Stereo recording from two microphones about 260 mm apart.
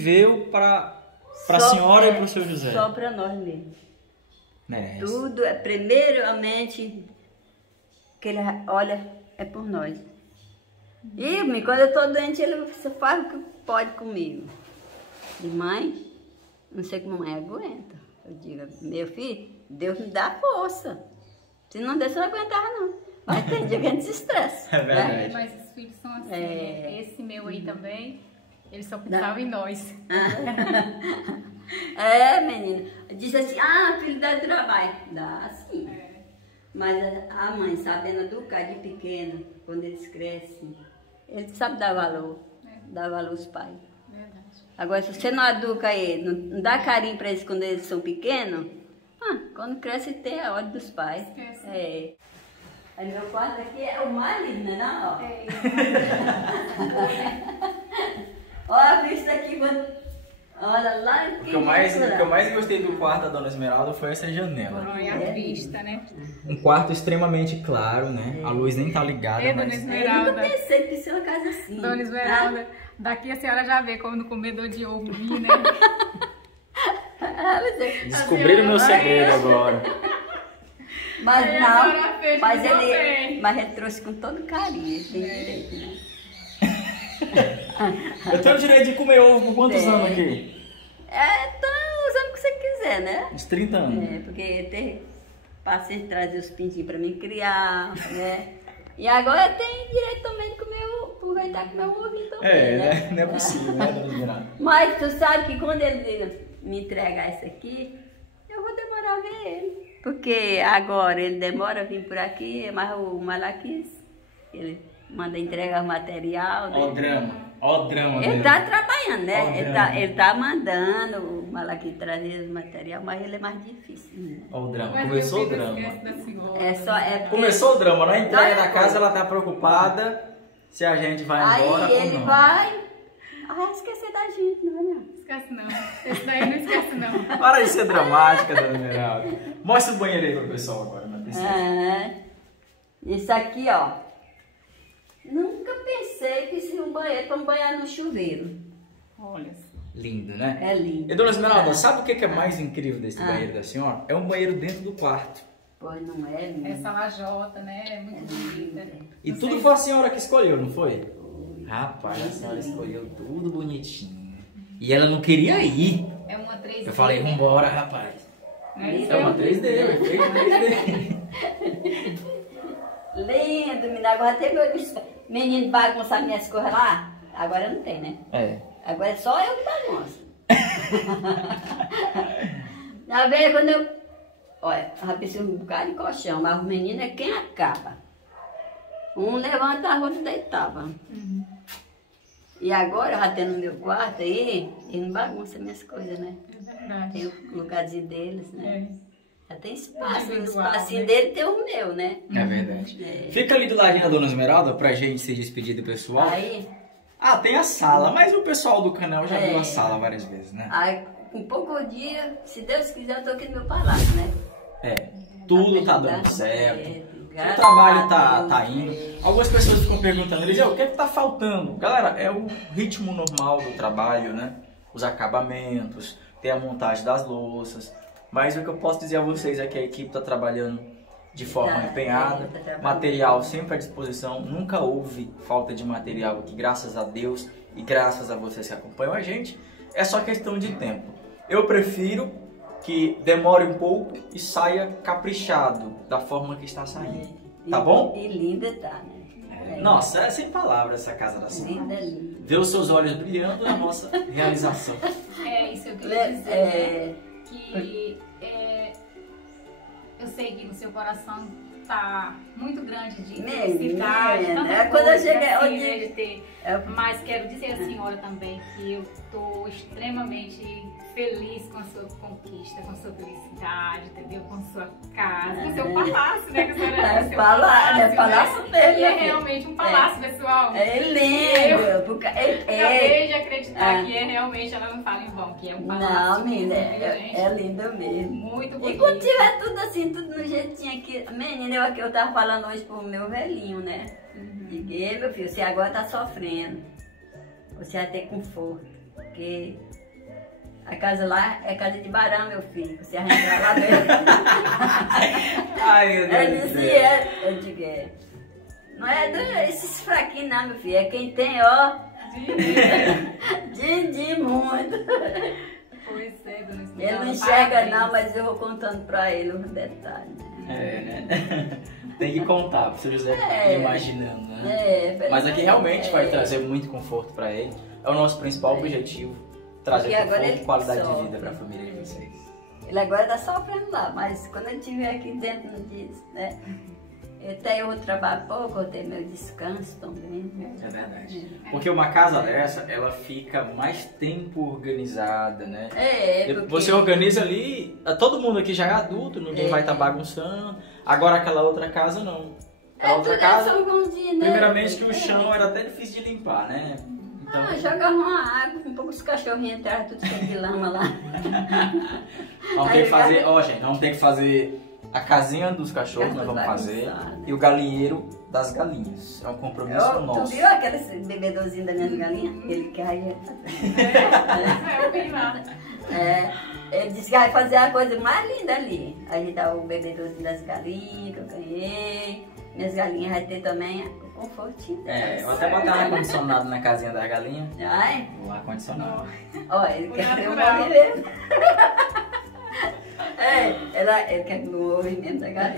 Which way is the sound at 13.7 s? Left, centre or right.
Centre.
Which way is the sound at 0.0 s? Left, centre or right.
Right.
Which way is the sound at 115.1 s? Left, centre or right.
Centre.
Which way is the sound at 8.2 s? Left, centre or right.
Right.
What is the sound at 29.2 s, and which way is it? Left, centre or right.
A man's voice, centre.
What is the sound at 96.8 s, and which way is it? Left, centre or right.
A woman's voice, centre.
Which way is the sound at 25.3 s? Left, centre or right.
Left.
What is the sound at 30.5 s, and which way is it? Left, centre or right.
Speech, right.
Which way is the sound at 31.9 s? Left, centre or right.
Centre.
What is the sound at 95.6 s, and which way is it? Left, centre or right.
A woman's voice, right.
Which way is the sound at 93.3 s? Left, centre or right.
Left.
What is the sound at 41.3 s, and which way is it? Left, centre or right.
A man's voice, centre.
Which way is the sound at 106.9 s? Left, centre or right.
Left.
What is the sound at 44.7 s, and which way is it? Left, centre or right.
A man's voice, centre.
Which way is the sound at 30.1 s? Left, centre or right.
Right.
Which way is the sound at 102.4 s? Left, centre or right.
Left.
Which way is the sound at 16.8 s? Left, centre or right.
Centre.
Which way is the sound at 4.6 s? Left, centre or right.
Right.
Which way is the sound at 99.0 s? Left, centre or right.
Centre.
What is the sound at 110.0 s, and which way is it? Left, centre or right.
A woman's voice, centre.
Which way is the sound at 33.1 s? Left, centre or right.
Left.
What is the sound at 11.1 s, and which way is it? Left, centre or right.
A woman's voice, centre.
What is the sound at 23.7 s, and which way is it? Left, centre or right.
A man's voice, centre.